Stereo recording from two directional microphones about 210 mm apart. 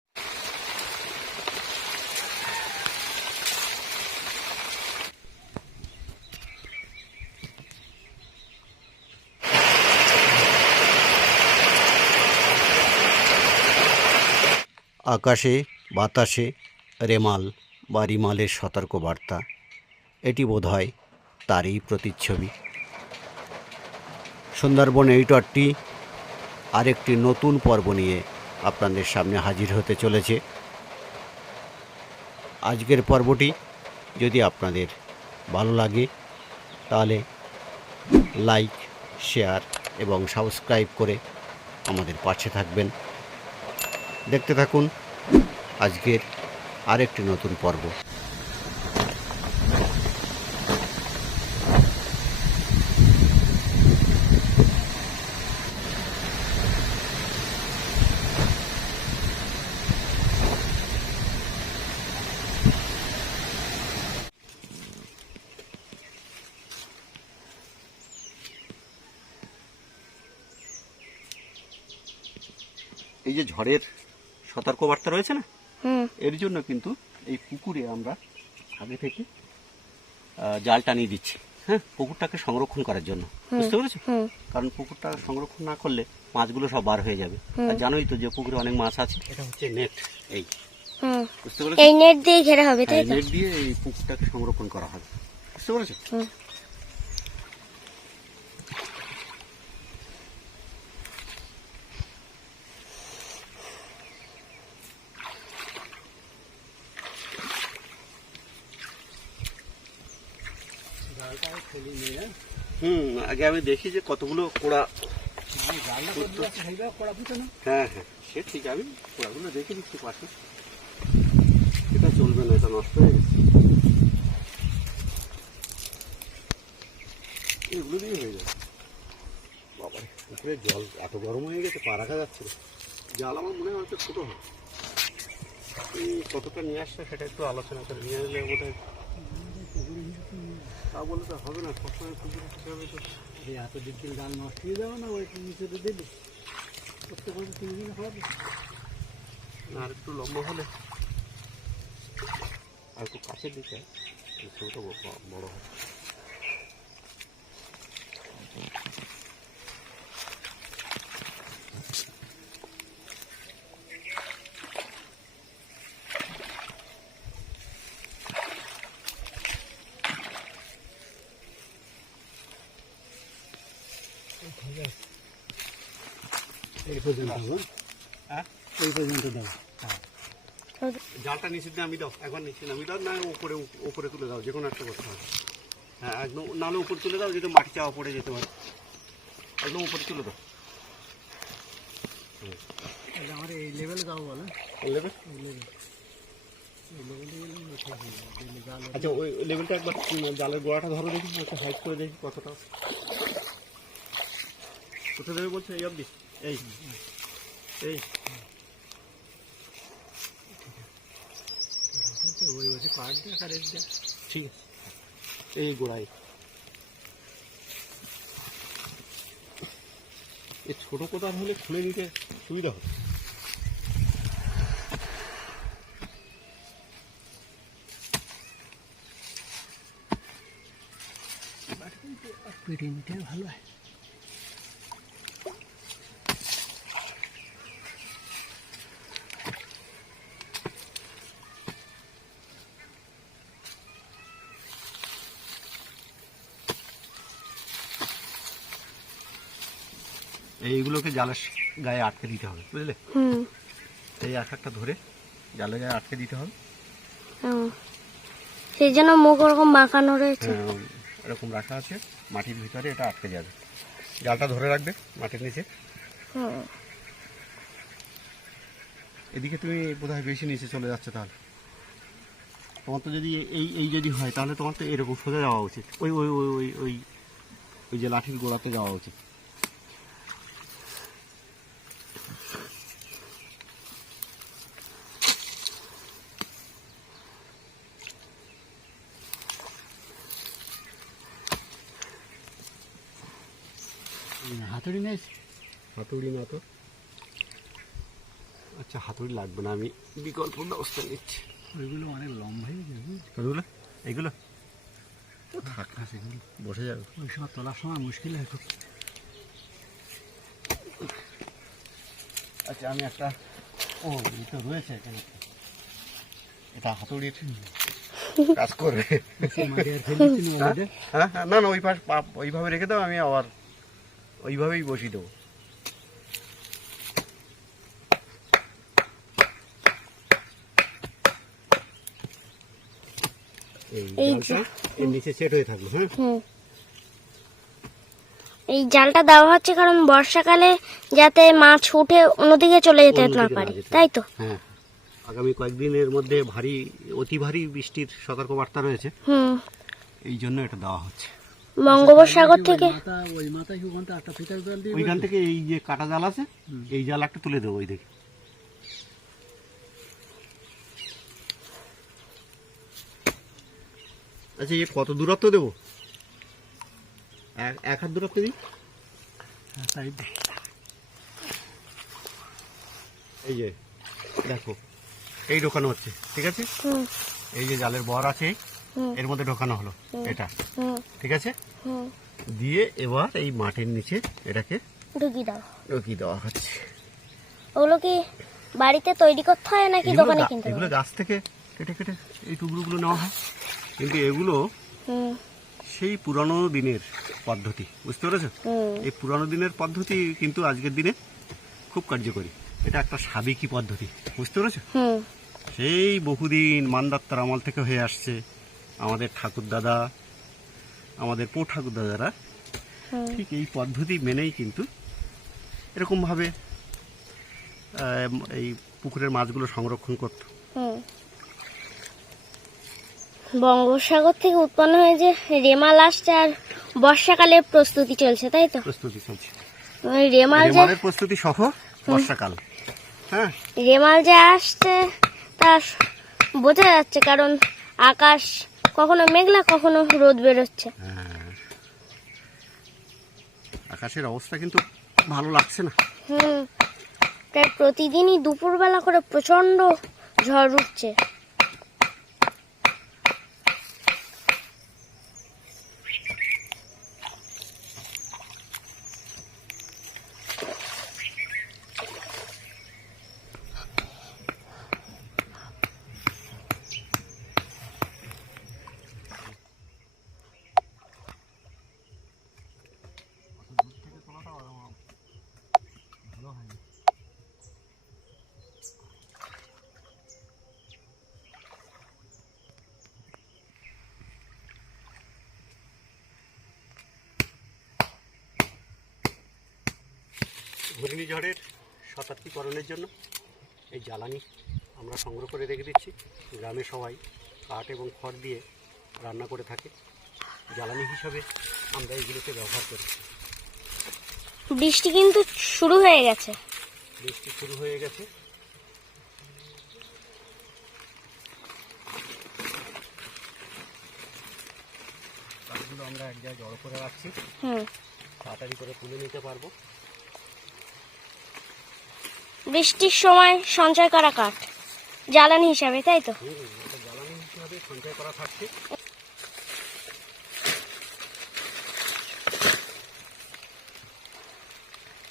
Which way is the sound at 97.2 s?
5° right (ahead or behind).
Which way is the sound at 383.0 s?
15° left (ahead or behind).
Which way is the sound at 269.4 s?
10° right (ahead or behind).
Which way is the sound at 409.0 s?
Centre (ahead or behind).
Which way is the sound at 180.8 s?
Centre (ahead or behind).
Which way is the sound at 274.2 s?
Centre (ahead or behind).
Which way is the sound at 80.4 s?
Centre (ahead or behind).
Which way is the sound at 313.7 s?
Centre (ahead or behind).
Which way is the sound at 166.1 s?
Centre (ahead or behind).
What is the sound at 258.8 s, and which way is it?
Speech, centre (ahead or behind).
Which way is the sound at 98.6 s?
Centre (ahead or behind).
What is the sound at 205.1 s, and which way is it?
Speech, 10° left (ahead or behind).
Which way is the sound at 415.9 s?
10° left (ahead or behind).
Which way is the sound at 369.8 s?
10° right (ahead or behind).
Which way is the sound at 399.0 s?
Centre (ahead or behind).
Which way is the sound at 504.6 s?
Centre (ahead or behind).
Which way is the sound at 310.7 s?
35° left (ahead or behind).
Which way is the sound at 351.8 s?
5° left (ahead or behind).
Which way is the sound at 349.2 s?
5° left (ahead or behind).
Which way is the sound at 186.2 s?
5° left (ahead or behind).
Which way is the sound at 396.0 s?
Centre (ahead or behind).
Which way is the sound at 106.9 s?
Centre (ahead or behind).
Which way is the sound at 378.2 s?
5° right (ahead or behind).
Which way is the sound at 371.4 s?
10° right (ahead or behind).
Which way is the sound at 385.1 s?
5° right (ahead or behind).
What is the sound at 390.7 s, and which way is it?
Speech, 10° left (ahead or behind).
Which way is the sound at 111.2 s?
Centre (ahead or behind).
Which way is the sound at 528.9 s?
Centre (ahead or behind).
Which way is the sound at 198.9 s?
35° left (ahead or behind).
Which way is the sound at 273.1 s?
20° right (ahead or behind).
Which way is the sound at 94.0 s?
15° right (ahead or behind).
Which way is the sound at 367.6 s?
10° right (ahead or behind).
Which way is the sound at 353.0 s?
55° left (ahead or behind).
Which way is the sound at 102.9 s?
Centre (ahead or behind).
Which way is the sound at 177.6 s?
25° left (ahead or behind).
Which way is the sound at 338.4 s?
Centre (ahead or behind).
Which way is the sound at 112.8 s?
Centre (ahead or behind).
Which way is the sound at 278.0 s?
25° right (ahead or behind).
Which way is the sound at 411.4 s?
Centre (ahead or behind).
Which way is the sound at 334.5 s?
40° right (ahead or behind).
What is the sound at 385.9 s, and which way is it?
Speech, 10° left (ahead or behind).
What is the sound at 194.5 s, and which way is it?
Speech, 50° left (ahead or behind).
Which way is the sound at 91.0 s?
5° right (ahead or behind).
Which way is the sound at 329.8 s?
45° right (ahead or behind).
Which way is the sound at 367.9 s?
25° right (ahead or behind).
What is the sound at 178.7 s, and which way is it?
Speech, 15° left (ahead or behind).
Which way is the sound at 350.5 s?
5° right (ahead or behind).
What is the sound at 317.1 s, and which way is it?
A man's voice, centre (ahead or behind).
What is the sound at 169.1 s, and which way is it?
Boat, 35° left (ahead or behind).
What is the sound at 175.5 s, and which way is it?
Walk, 35° right (ahead or behind).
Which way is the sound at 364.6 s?
Centre (ahead or behind).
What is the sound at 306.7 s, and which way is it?
A man's voice, 5° left (ahead or behind).